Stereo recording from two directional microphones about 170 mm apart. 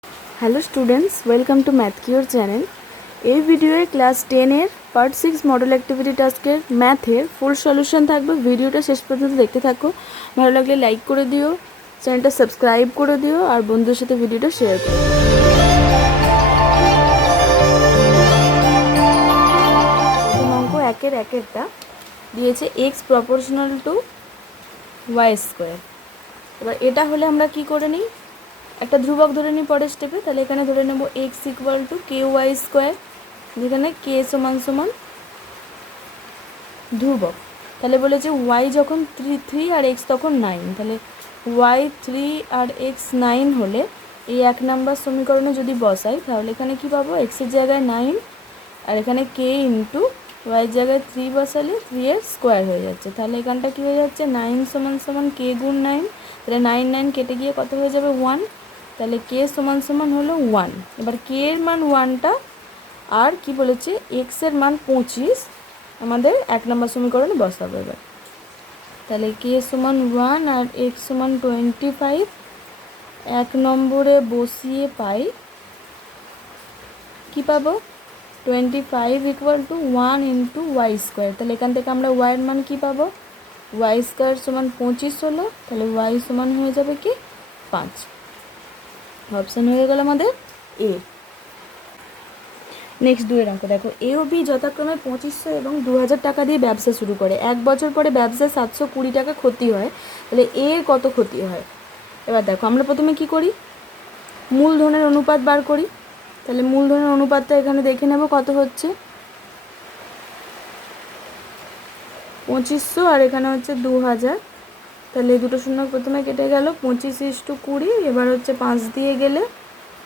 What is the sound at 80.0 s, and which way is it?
Speech, 30° left (ahead or behind).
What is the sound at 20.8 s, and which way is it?
Speech, 20° left (ahead or behind).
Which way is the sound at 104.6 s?
25° left (ahead or behind).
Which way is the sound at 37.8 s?
30° left (ahead or behind).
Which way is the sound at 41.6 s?
30° left (ahead or behind).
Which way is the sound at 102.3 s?
25° left (ahead or behind).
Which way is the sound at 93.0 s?
55° left (ahead or behind).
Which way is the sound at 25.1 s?
30° left (ahead or behind).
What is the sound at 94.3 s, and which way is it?
Speech, 30° left (ahead or behind).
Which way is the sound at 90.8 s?
20° left (ahead or behind).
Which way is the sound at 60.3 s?
30° left (ahead or behind).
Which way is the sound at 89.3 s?
30° left (ahead or behind).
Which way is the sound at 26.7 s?
25° left (ahead or behind).